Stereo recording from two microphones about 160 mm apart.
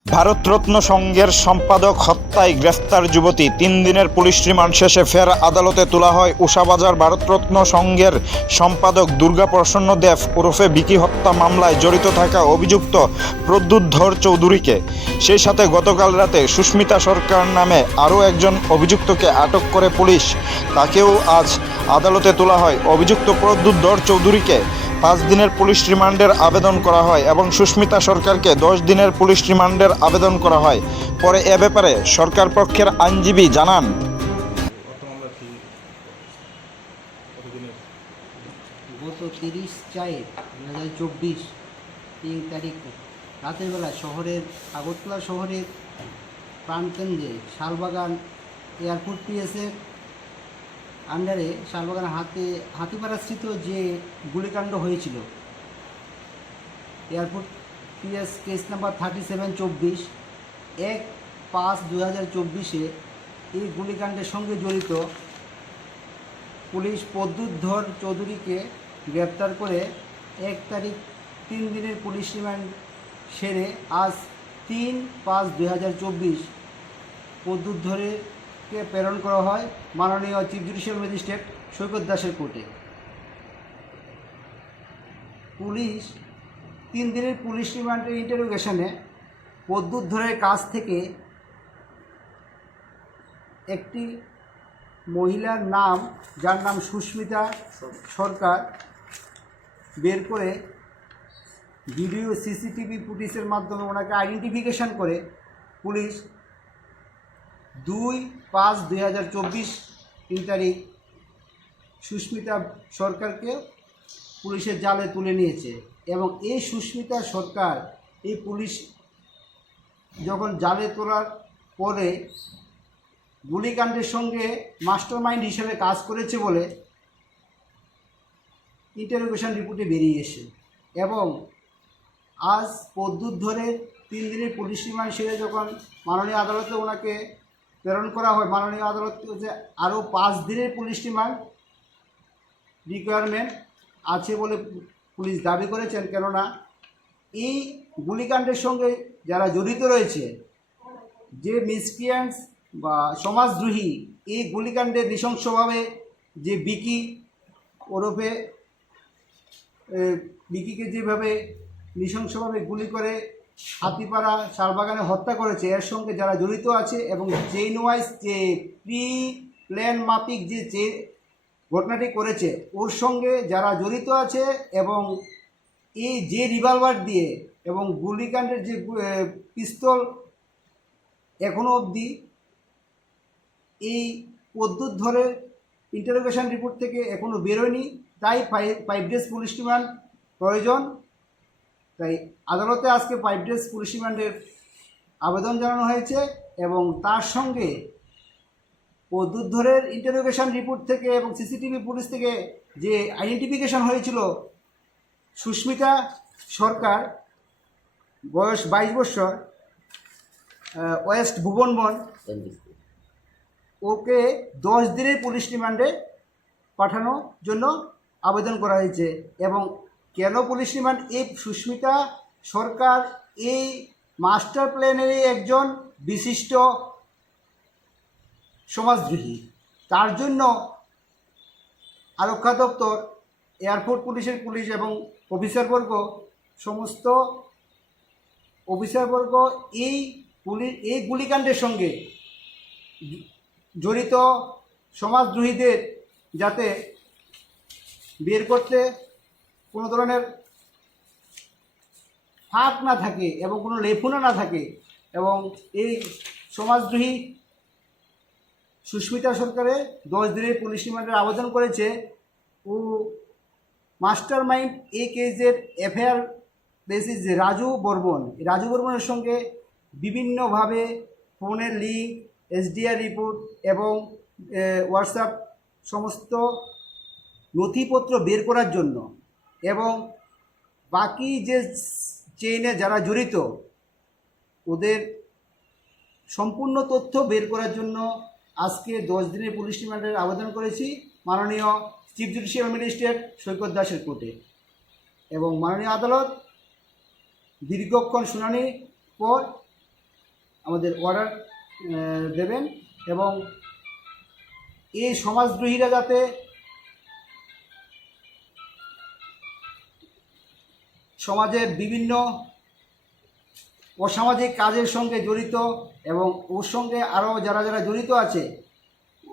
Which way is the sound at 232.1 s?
5° right (ahead or behind).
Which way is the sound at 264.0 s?
5° right (ahead or behind).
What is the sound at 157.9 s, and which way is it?
A man's voice, 10° right (ahead or behind).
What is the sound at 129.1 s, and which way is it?
A man's voice, 5° right (ahead or behind).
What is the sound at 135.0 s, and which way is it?
A man's voice, 10° right (ahead or behind).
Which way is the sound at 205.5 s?
5° right (ahead or behind).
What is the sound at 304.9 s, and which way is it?
A man's voice, 5° right (ahead or behind).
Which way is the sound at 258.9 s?
10° right (ahead or behind).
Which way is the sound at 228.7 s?
5° right (ahead or behind).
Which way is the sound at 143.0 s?
10° right (ahead or behind).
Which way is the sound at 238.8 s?
10° right (ahead or behind).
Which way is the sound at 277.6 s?
5° right (ahead or behind).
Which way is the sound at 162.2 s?
10° right (ahead or behind).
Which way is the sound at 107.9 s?
10° right (ahead or behind).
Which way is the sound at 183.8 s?
10° right (ahead or behind).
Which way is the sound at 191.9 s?
10° right (ahead or behind).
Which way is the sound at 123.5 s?
10° right (ahead or behind).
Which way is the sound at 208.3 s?
5° right (ahead or behind).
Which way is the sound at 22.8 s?
Centre (ahead or behind).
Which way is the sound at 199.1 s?
10° right (ahead or behind).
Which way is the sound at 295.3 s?
5° right (ahead or behind).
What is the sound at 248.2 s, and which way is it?
A man's voice, 10° right (ahead or behind).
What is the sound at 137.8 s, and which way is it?
A man's voice, 10° right (ahead or behind).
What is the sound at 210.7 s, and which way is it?
A man's voice, 5° right (ahead or behind).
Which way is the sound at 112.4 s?
10° right (ahead or behind).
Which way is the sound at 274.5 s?
Centre (ahead or behind).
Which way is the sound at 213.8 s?
5° right (ahead or behind).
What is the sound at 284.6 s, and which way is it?
A man's voice, 5° right (ahead or behind).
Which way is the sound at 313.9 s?
5° right (ahead or behind).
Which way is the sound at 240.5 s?
5° right (ahead or behind).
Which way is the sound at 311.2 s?
5° right (ahead or behind).